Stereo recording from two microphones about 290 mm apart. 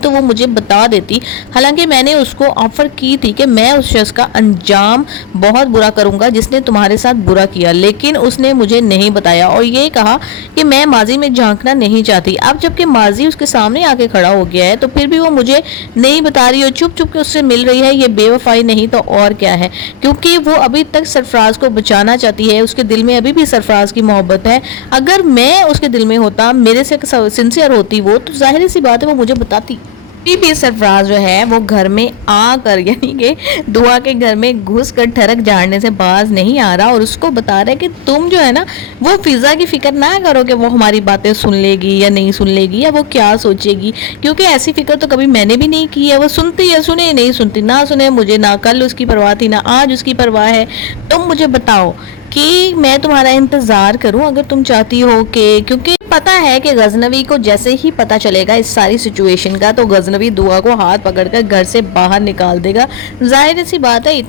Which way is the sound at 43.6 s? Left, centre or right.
Left.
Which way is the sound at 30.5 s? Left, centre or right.
Left.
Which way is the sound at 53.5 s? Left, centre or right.
Left.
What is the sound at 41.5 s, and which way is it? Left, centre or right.
Speech, left.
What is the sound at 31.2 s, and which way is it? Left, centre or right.
Speech, left.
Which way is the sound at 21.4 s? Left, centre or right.
Left.